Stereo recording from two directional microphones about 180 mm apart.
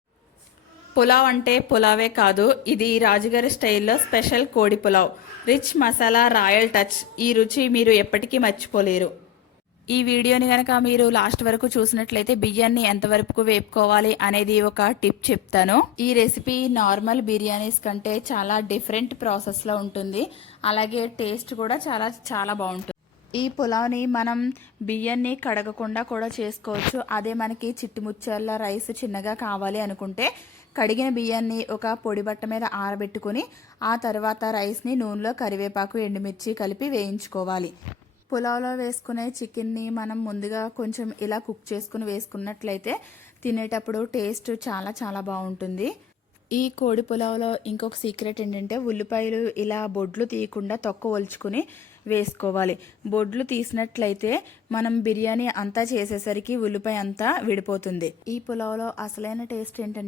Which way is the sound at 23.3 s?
30° left (ahead or behind).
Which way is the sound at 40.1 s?
15° left (ahead or behind).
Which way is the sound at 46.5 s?
50° left (ahead or behind).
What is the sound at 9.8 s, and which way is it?
A woman's voice, 70° left (ahead or behind).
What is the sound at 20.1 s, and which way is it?
A woman's voice, 35° left (ahead or behind).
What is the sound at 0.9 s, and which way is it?
A woman's voice, 55° left (ahead or behind).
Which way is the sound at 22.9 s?
5° left (ahead or behind).